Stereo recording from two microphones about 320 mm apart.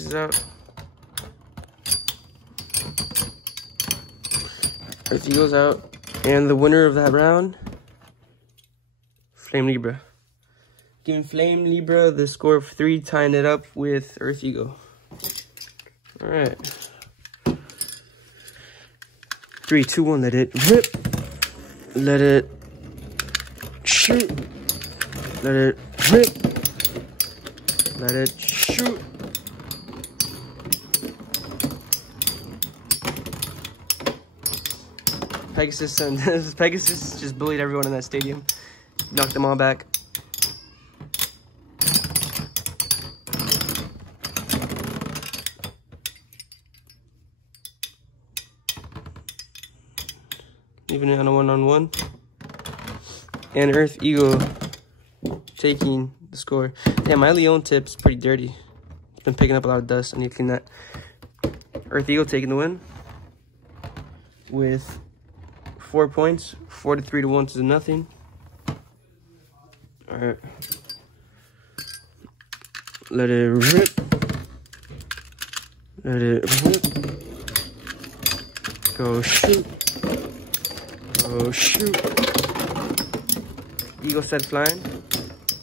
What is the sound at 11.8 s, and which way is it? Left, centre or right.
Speech, centre.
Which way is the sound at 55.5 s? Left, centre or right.
Centre.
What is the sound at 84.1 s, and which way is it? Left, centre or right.
Speech, centre.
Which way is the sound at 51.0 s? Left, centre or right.
Left.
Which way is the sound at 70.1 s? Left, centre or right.
Left.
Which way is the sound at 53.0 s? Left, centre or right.
Centre.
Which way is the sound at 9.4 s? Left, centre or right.
Centre.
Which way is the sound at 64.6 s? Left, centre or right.
Centre.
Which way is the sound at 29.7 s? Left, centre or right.
Centre.